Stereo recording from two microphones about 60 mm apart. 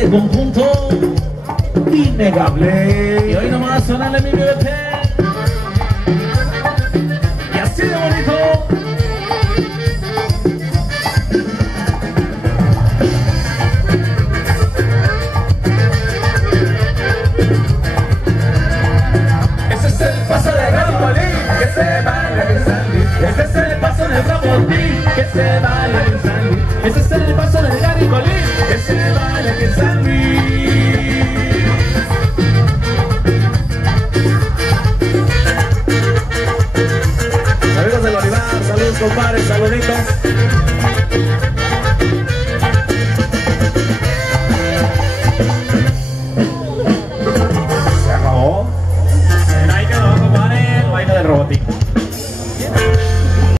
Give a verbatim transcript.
El conjunto innegable. Y hoy nomás a sonarle mi bebé. Y así de bonito. Ese es el paso de Garibaldi, que se baila en San Luis. Ese es el paso de Garibaldi, que se baila en San Luis. Ese es el paso de Garibaldi, que se baila en San Luis. Amigos del Olivar, saludos compadres, saluditos. Se acabó. Ahí quedó, compadre, el baile del robotito.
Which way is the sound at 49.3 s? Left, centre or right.
Centre.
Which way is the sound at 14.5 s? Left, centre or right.
Right.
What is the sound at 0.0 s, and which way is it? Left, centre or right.
Music, centre.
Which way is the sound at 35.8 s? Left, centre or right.
Centre.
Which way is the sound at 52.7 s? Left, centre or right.
Centre.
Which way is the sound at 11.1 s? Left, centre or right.
Centre.